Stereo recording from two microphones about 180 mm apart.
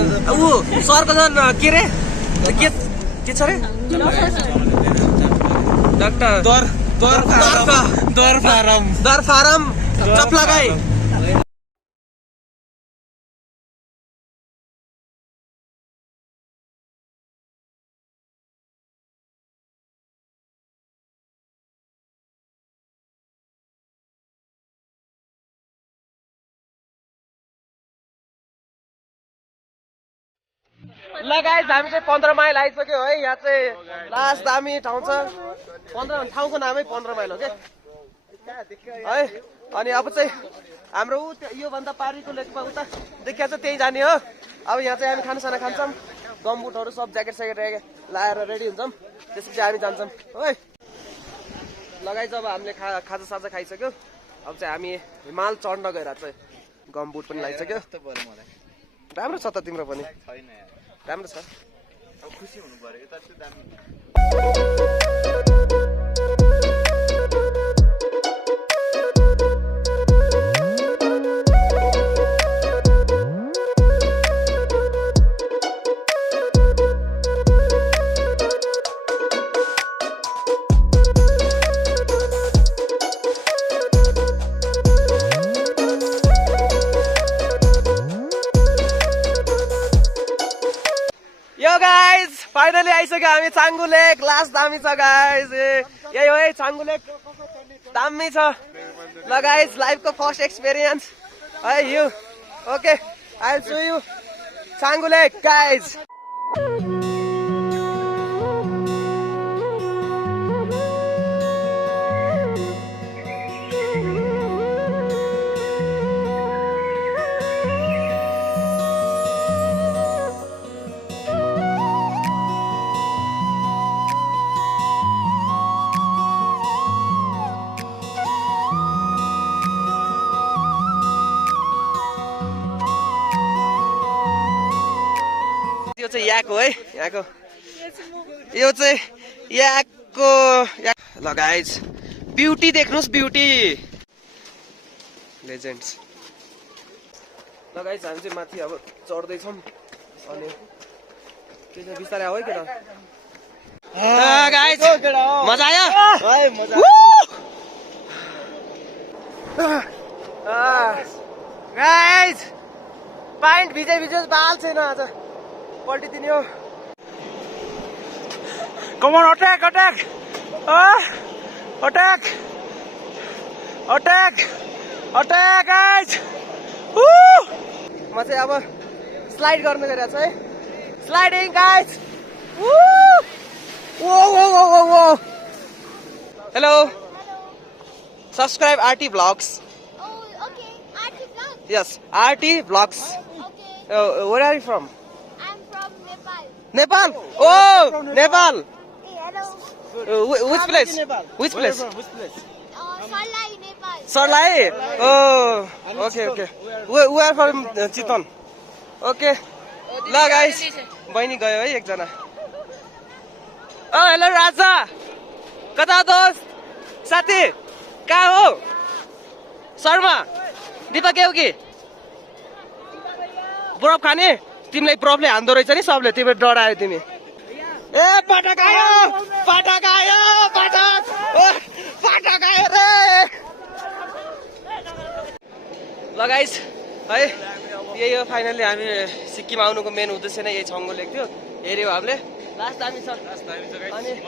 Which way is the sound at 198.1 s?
5° left (ahead or behind).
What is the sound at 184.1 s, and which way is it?
Speech, 15° right (ahead or behind).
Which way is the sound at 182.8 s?
15° right (ahead or behind).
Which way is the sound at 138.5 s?
Centre (ahead or behind).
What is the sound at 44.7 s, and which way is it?
A man's voice, 5° right (ahead or behind).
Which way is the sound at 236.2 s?
5° left (ahead or behind).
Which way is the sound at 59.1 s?
5° left (ahead or behind).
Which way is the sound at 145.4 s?
Centre (ahead or behind).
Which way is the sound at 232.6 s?
25° left (ahead or behind).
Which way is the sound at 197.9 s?
20° left (ahead or behind).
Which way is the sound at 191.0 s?
20° right (ahead or behind).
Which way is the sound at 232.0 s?
60° left (ahead or behind).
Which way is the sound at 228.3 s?
40° left (ahead or behind).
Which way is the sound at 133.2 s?
Centre (ahead or behind).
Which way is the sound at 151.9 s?
5° right (ahead or behind).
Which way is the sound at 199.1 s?
10° right (ahead or behind).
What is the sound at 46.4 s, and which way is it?
A man's voice, 15° right (ahead or behind).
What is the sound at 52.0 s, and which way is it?
A man's voice, 5° right (ahead or behind).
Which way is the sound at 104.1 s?
70° right (ahead or behind).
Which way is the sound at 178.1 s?
15° right (ahead or behind).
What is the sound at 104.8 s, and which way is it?
Speech, 15° right (ahead or behind).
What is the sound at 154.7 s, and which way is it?
Speech, 35° right (ahead or behind).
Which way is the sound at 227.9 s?
20° left (ahead or behind).